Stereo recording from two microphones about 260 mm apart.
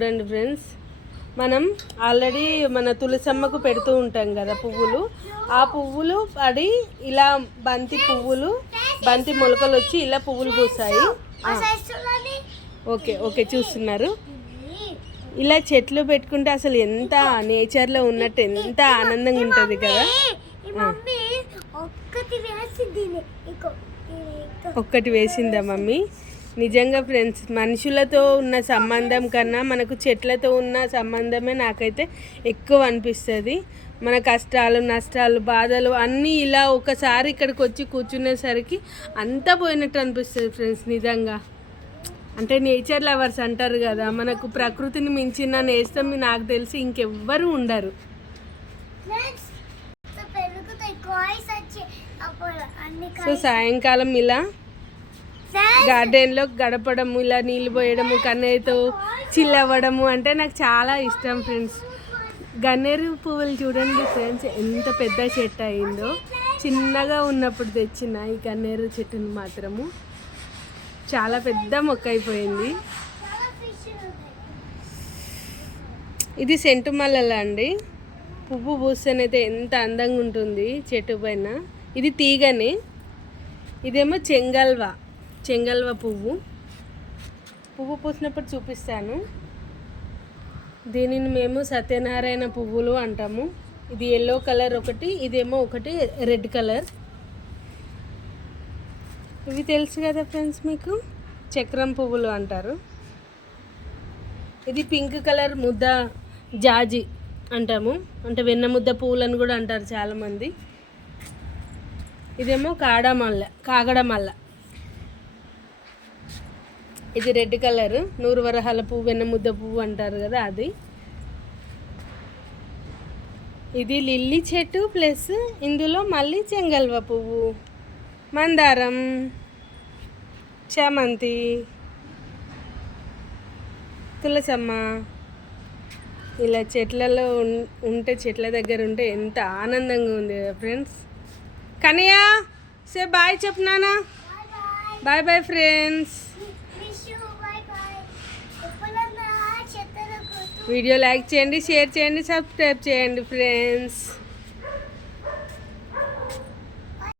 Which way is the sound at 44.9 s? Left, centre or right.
Centre.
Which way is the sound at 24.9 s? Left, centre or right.
Centre.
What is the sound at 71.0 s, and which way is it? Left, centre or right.
A woman's voice, centre.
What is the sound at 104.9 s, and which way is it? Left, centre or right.
A woman's voice, centre.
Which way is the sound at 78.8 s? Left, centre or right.
Centre.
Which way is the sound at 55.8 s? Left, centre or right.
Centre.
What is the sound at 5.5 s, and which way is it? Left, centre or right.
A woman's voice, centre.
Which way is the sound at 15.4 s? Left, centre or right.
Centre.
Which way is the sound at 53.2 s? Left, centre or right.
Centre.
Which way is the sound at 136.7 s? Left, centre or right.
Centre.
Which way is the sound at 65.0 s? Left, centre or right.
Centre.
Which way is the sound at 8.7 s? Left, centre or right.
Right.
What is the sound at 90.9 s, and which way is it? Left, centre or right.
A woman's voice, centre.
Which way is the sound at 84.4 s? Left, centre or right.
Centre.